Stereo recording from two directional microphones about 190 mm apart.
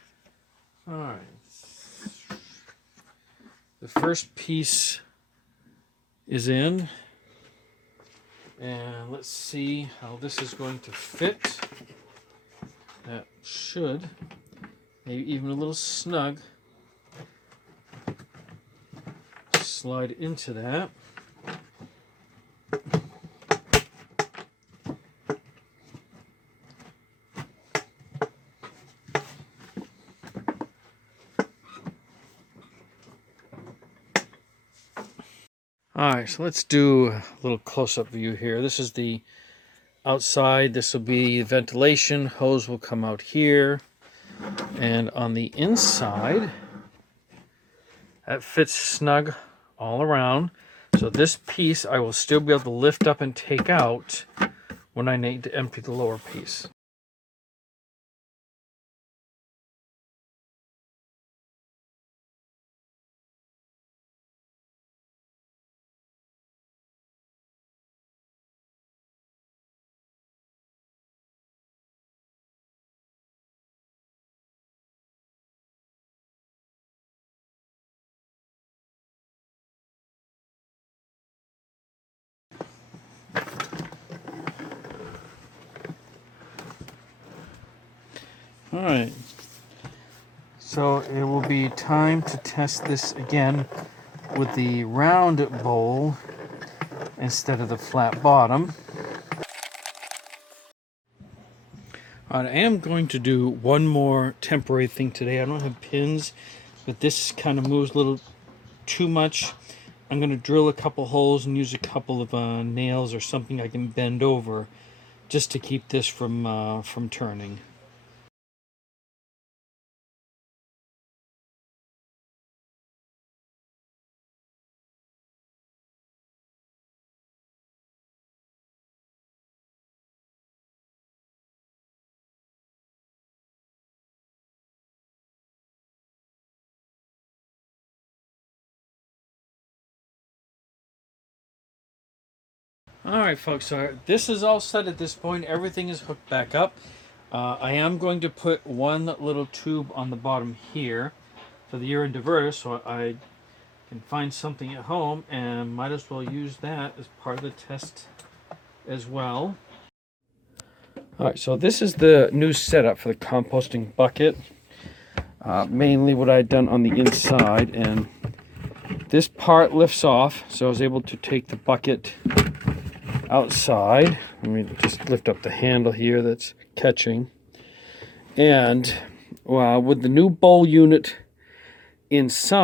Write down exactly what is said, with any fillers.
All right. The first piece is in. And let's see how this is going to fit. That should, maybe even a little snug, slide into that. Alright, so let's do a little close-up view here. This is the outside. This will be ventilation. Hose will come out here. And on the inside, that fits snug all around. So this piece I will still be able to lift up and take out when I need to empty the lower piece. All right, so it will be time to test this again with the round bowl instead of the flat bottom. All right, I am going to do one more temporary thing today. I don't have pins, but this kind of moves a little too much. I'm going to drill a couple holes and use a couple of uh, nails or something I can bend over just to keep this from uh, from turning. Alright folks, so this is all set at this point. Everything is hooked back up. Uh, I am going to put one little tube on the bottom here for the urine diverter, so I can find something at home and might as well use that as part of the test as well. Alright, so this is the new setup for the composting bucket. Uh, mainly what I'd done on the inside, and this part lifts off, so I was able to take the bucket outside. Let me just lift up the handle here that's catching. And well, with the new bowl unit inside,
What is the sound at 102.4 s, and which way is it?
Speech, 35° left (ahead or behind).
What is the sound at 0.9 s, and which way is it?
Speech, 30° left (ahead or behind).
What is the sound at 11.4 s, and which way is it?
Speech, 5° left (ahead or behind).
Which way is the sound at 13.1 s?
25° left (ahead or behind).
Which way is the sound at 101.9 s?
15° left (ahead or behind).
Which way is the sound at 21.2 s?
Centre (ahead or behind).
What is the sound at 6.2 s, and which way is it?
Speech, 50° left (ahead or behind).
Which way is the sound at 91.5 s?
20° left (ahead or behind).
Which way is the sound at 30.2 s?
Centre (ahead or behind).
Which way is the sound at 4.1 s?
20° left (ahead or behind).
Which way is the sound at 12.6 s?
5° left (ahead or behind).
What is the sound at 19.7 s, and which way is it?
Speech, 25° left (ahead or behind).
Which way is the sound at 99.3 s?
Centre (ahead or behind).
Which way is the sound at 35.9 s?
10° left (ahead or behind).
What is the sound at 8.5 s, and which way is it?
Speech, 20° left (ahead or behind).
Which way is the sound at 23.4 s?
5° left (ahead or behind).